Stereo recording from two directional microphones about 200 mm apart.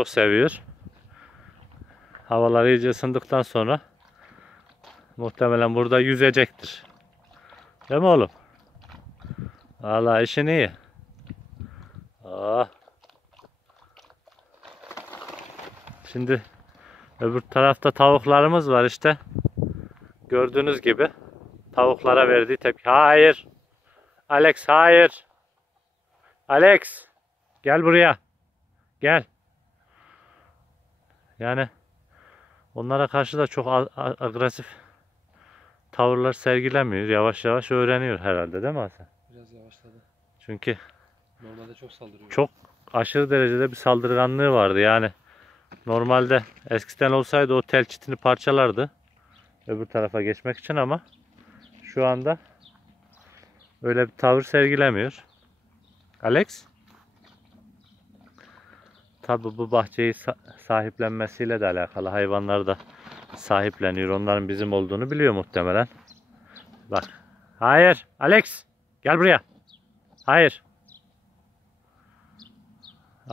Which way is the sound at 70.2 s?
5° right (ahead or behind).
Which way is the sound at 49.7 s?
15° right (ahead or behind).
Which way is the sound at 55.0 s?
5° right (ahead or behind).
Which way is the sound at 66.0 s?
10° right (ahead or behind).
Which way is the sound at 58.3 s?
Centre (ahead or behind).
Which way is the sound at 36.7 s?
5° right (ahead or behind).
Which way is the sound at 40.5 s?
Centre (ahead or behind).